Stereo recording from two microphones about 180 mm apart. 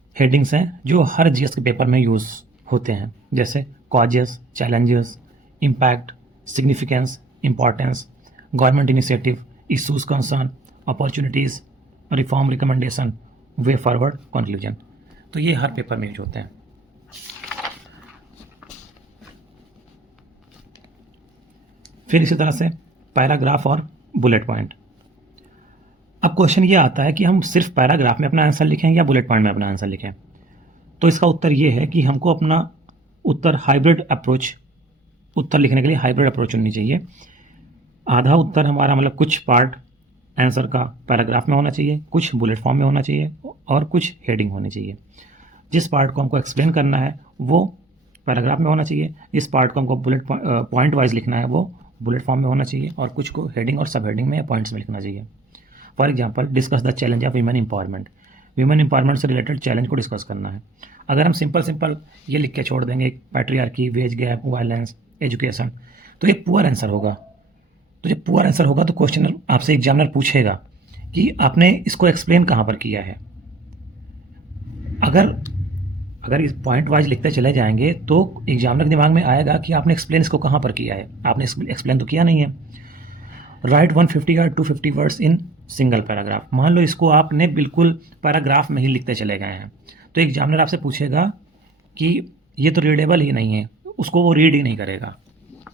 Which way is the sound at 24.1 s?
45° right (ahead or behind).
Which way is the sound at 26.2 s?
40° right (ahead or behind).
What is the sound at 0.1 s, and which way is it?
Speech, 50° right (ahead or behind).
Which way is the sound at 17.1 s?
5° right (ahead or behind).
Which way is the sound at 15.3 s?
75° right (ahead or behind).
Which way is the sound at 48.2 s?
45° right (ahead or behind).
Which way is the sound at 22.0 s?
45° right (ahead or behind).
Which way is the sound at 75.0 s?
55° right (ahead or behind).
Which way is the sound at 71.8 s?
50° right (ahead or behind).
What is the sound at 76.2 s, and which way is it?
Speech, 50° right (ahead or behind).